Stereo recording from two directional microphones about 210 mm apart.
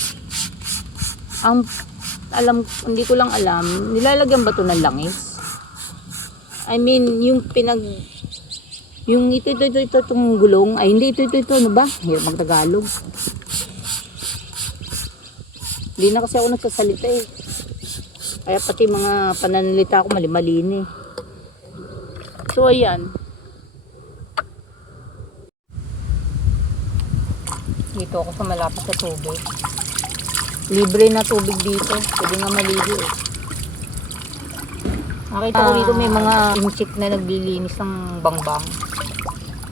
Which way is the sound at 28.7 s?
5° left (ahead or behind).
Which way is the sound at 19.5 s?
40° left (ahead or behind).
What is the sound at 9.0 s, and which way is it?
Speech, 40° left (ahead or behind).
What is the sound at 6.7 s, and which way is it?
Speech, 35° left (ahead or behind).